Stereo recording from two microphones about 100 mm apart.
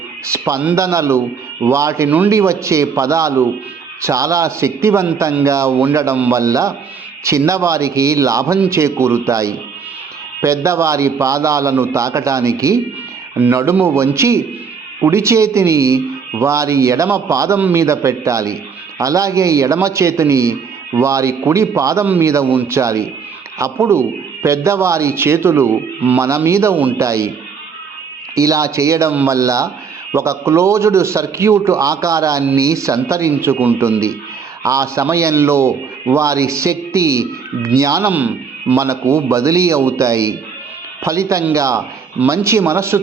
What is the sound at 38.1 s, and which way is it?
Speech, 15° right (ahead or behind).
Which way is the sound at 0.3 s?
30° right (ahead or behind).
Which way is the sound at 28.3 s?
35° right (ahead or behind).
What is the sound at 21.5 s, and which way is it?
A man's voice, 30° right (ahead or behind).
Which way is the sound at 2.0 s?
15° right (ahead or behind).